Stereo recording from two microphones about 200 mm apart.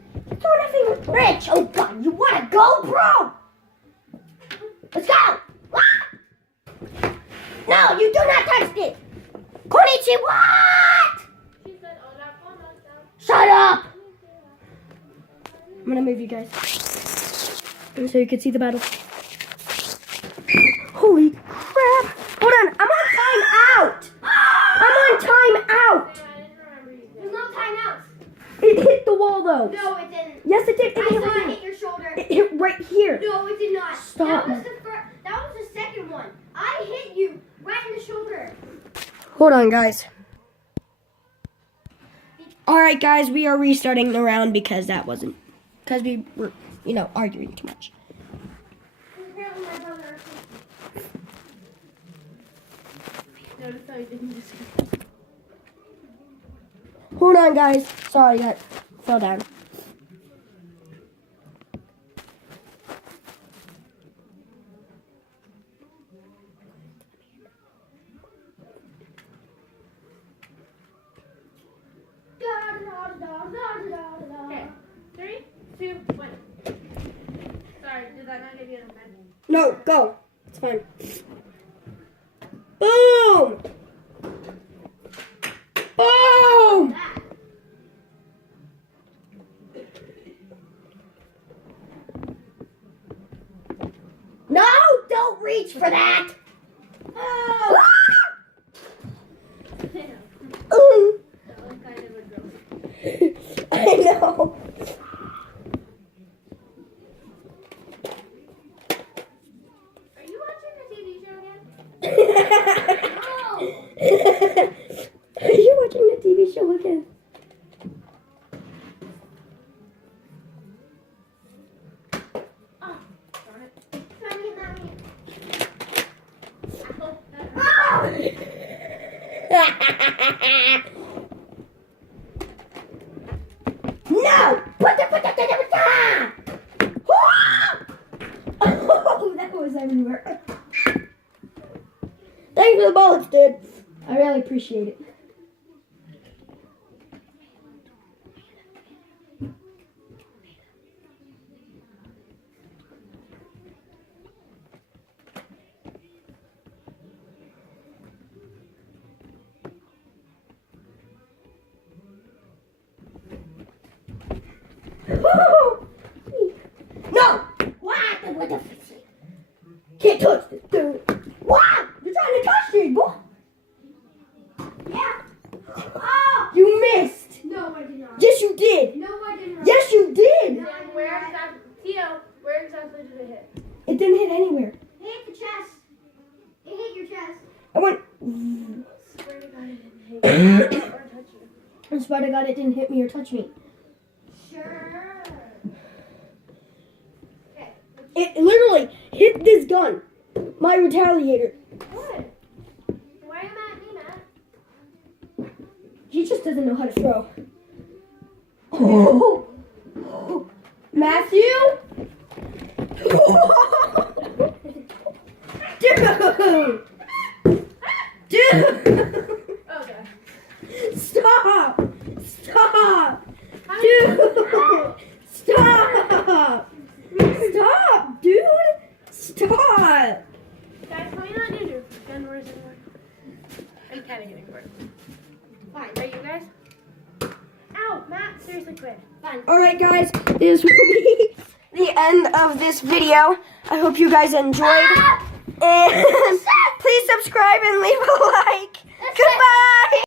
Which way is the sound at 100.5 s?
Centre (ahead or behind).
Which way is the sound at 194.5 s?
15° right (ahead or behind).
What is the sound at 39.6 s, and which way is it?
A woman's voice, 15° left (ahead or behind).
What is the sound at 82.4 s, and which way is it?
Babbling, 35° right (ahead or behind).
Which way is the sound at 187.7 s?
25° right (ahead or behind).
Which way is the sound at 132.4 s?
15° right (ahead or behind).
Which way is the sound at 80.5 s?
35° right (ahead or behind).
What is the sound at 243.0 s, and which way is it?
A woman's voice, 5° right (ahead or behind).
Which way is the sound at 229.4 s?
45° right (ahead or behind).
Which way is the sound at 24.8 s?
Centre (ahead or behind).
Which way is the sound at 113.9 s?
25° right (ahead or behind).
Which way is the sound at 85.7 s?
35° right (ahead or behind).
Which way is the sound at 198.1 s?
30° right (ahead or behind).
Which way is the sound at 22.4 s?
Centre (ahead or behind).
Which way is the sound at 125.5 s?
35° right (ahead or behind).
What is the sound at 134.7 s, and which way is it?
Scratching, 20° right (ahead or behind).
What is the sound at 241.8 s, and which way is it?
Speech, 25° right (ahead or behind).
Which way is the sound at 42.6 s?
25° right (ahead or behind).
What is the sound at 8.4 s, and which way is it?
A child's voice, 5° right (ahead or behind).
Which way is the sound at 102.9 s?
30° right (ahead or behind).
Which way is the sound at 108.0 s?
30° right (ahead or behind).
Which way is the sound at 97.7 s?
40° right (ahead or behind).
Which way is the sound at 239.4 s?
45° right (ahead or behind).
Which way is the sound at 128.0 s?
20° right (ahead or behind).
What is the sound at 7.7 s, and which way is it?
Speech, 20° right (ahead or behind).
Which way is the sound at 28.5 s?
Centre (ahead or behind).